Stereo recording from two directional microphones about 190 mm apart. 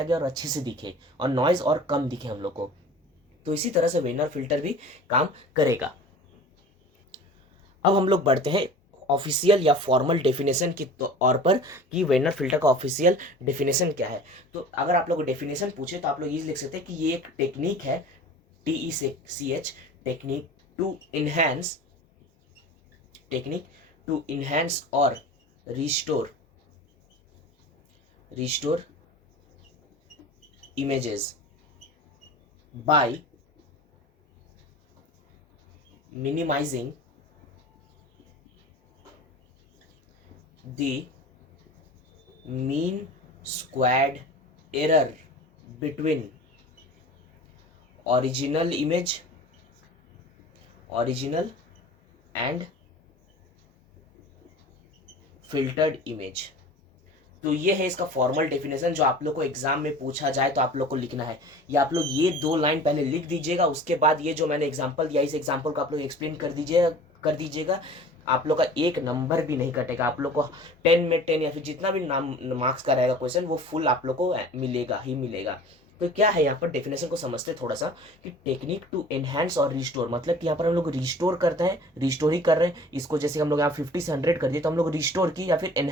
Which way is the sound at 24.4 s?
40° right (ahead or behind).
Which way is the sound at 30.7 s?
30° right (ahead or behind).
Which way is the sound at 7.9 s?
25° right (ahead or behind).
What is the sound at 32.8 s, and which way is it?
Speech, 30° right (ahead or behind).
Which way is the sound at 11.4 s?
25° right (ahead or behind).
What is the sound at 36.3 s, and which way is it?
Speech, 40° right (ahead or behind).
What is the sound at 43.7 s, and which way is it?
Speech, 40° right (ahead or behind).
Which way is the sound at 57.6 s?
40° right (ahead or behind).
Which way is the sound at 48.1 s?
30° right (ahead or behind).